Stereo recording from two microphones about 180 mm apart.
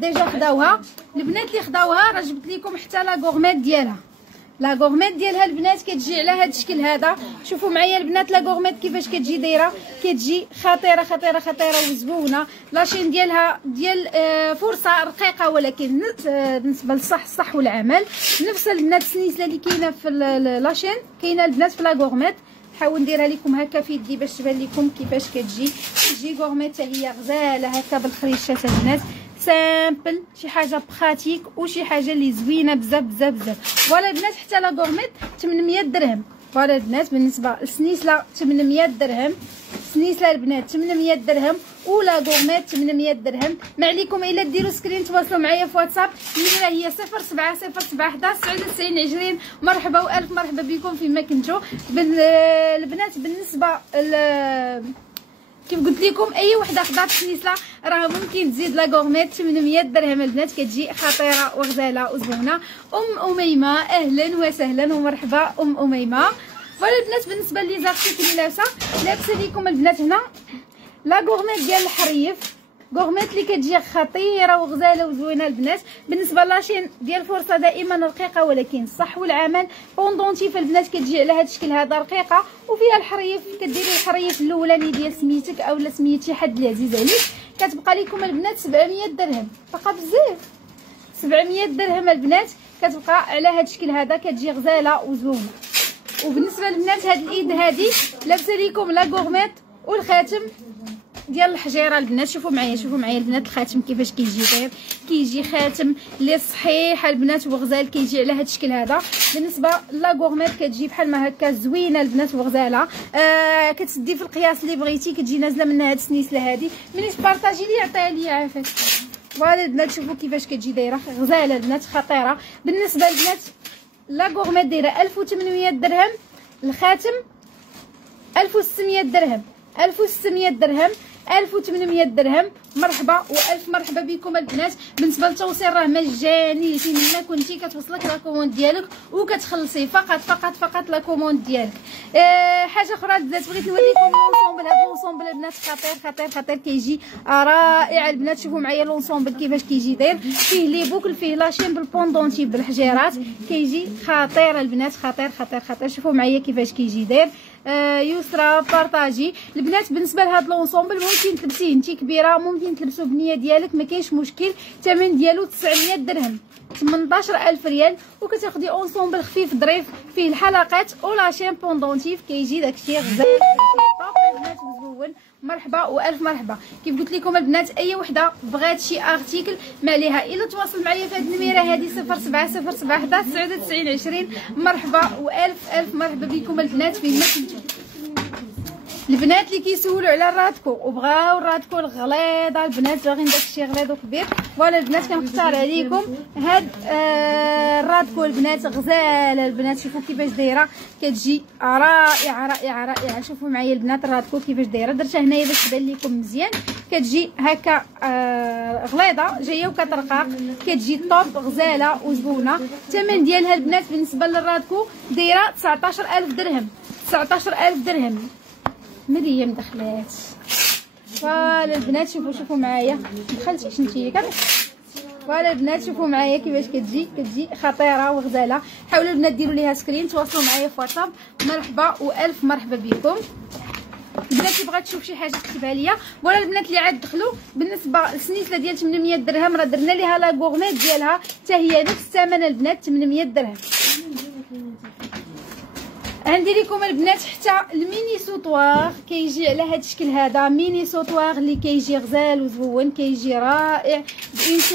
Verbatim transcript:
ديجا خداوها البنات اللي خداوها. راه جبت لكم حتى لا غورميت ديالها. لا غورميت ديالها البنات كتجي على هذا الشكل هذا. شوفوا معايا البنات لا غورميت كيفاش كتجي دايره، كتجي خطيره خطيره خطيره وزبونه. لاشين ديالها ديال آه فرصه رقيقه، ولكن آه بالنسبه للصح الصح والعمل نفس البنات السنيسله اللي كاينه في لاشين كاينه البنات في لا غورميت. نحاول نديرها لكم هكا في يدي باش تبان لكم كيفاش كتجي. تجي غورميت هي غزاله هكا بالخريشات البنات، سامبل، شي حاجه براتيك وشي حاجه اللي زوينه بزاف بزاف بزاف. فوالا البنات حتى لا غورميت ثمنمية درهم. فوالا البنات بالنسبه للسنيسله ثمنمية درهم، سنيسله البنات ثمنمية درهم ولا غورميت ثمنمية درهم. ما عليكم الا ديروا سكرين تواصلوا معايا في واتساب. النمره هي صفر سبعة صفر سبعة حداش تسعة وتسعين عشرين. مرحبا والف مرحبا بكم فيما كنتو البنات. بالنسبه ل كيف قلت لكم اي وحده خدات سنيسله راه ممكن تزيد لا غورميت ثمنمية درهم البنات، كتجي خطيره وغزاله وزبونه. ام اميمه اهلا وسهلا ومرحبا ام اميمه. فوالا البنات بالنسبه لي زارتيك اللي لابسه لابسه لكم البنات هنا لا غورميت ديال الحريف، غورميت اللي كتجي خطيره وغزاله وزوينه البنات. بالنسبه لاشين ديال فرصه دائما رقيقه ولكن صح والعمل. بوندونتيف البنات كتجي على هذا الشكل هذا رقيقه وفيها الحريف. كديري الحريف الاولاني ديال سميتك اولا سميت شي حد اللي عزيز عليك. كتبقى لكم البنات سبعمية درهم، بقى بزاف سبعمية درهم البنات. كتبقى على هذا الشكل هذا كتجي غزاله وزوينه. وبالنسبه للبنات هاد الايد هادي لابسه لكم لا غورميت والخاتم ديال الحجيره البنات. شوفوا معايا شوفوا معايا البنات الخاتم كيفاش كيجي داير، كيجي خاتم اللي صحيح البنات وغزال، كيجي على هذا الشكل هذا. بالنسبه لا غورميت كتجي بحال ما هكا زوينه البنات وغزاله. آه كتسدي في القياس اللي بغيتي، كتجي نازله منها هاد السنيسله هادي. ملي تبارطاجي لي عطيها لي عافاك. فوالا البنات شوفوا كيفاش كتجي دايره غزاله البنات خطيره. بالنسبه للبنات لا غورميت دايره ألف وثمنمية درهم، الخاتم ألف وستمية درهم، ألف وستمية درهم، ألف وثمنمية درهم. مرحبا والف مرحبا بكم البنات. بالنسبه للتوصيل راه مجاني، فين ما كنتي كتوصلك لا كوموند ديالك وكتخلصي فقط فقط فقط لا كوموند ديالك. أه حاجه اخرى بزاف بغيت نوريكم لونسومبل. هذا لونسومبل البنات خطير خطير خطير، كيجي رائع البنات. شوفوا معايا لونسومبل كيفاش كيجي داير، فيه لي بوكل، فيه لاشين بالبوندونتي بالحجيرات، كيجي خطير البنات خطير خطير خطير. شوفوا معايا كيفاش كيجي داير. آه يسرى بارطاجي البنات. بالنسبه لهذا لونسومبل ممكن تلبسيه انت كبيره، ممكن تلبسوا بنيه ديالك، ما كاينش مشكل. الثمن ديالو تسعمية درهم، ثمنطاش ألف ريال. وكتاخدي اونسومبل خفيف ظريف فيه الحلقات ولاشين بوندونتيف، كيجي داكشي غزال البنات مزول. مرحبا والف مرحبا. كيف قلت لكم البنات اي وحده بغات شي ارتيكل ما عليها الا تواصل معايا في هذه النمره هذه صفر سبعة صفر سبعة حداش تسعة وتسعين عشرين. مرحبا والف الف مرحبا بكم البنات فين ما كنتو. البنات اللي كيسولوا على الرادكو وبغاو الرادكو الغليظه البنات باغيين داكشي غليظ وكبير، فوالا البنات كنختار عليكم هاد آه الرادكو البنات غزاله البنات. شوفوا كيفاش دايره، كتجي رائعه رائعه رائعه. شوفوا معايا البنات الرادكو كيفاش دايره، درتها هنايا باش تبان لكم مزيان. كتجي هكا آه غليظه جايه وكترقاق، كتجي طوب غزاله وزبونه. الثمن ديالها البنات بالنسبه للرادكو دايره تسعطاش ألف درهم، تسعطاش ألف درهم. مريم دخلات. فوالا البنات شوفوا شوفوا معايا دخلتي شنتي كامل. فوالا البنات شوفوا معايا كيفاش كتجي، كتجي خطيره وغزاله. حاولوا البنات ديروا ليها سكرين، تواصلوا معايا في واتساب. مرحبا والف مرحبا بكم. البنات اللي بغات تشوف شي حاجه تكتبها ليا. ولا البنات اللي عاد دخلوا بالنسبه للسنيسله ديال ثمنمية درهم راه درنا ليها لا غورميت ديالها حتى هي نفس الثمن البنات ثمنمية درهم. عندي لكم البنات حتى الميني سوطوار كيجي على هذا الشكل هذا، ميني سوطوار اللي كيجي غزال وزوين، كيجي رائع.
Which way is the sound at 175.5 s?
10° left (ahead or behind).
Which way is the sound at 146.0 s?
10° left (ahead or behind).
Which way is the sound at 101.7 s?
5° left (ahead or behind).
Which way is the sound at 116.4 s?
25° right (ahead or behind).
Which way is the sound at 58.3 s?
10° left (ahead or behind).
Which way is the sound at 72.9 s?
10° left (ahead or behind).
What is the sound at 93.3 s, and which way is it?
A woman's voice, 10° left (ahead or behind).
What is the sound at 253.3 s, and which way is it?
A woman's voice, 5° left (ahead or behind).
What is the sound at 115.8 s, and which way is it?
Speech, 10° left (ahead or behind).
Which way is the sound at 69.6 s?
10° left (ahead or behind).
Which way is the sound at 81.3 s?
5° left (ahead or behind).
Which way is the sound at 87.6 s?
15° left (ahead or behind).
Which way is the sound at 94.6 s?
5° left (ahead or behind).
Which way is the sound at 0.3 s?
10° left (ahead or behind).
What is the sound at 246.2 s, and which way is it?
A woman's voice, 5° left (ahead or behind).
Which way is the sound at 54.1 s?
5° left (ahead or behind).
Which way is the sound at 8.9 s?
35° right (ahead or behind).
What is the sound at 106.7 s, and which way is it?
A woman's voice, centre (ahead or behind).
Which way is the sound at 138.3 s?
10° left (ahead or behind).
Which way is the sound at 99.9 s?
10° left (ahead or behind).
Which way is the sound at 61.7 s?
5° left (ahead or behind).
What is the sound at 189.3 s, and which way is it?
Speech, 10° left (ahead or behind).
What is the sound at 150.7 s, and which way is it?
Speech, 5° left (ahead or behind).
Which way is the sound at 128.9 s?
10° left (ahead or behind).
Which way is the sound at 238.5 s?
10° left (ahead or behind).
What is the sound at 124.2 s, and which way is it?
A woman's voice, 10° left (ahead or behind).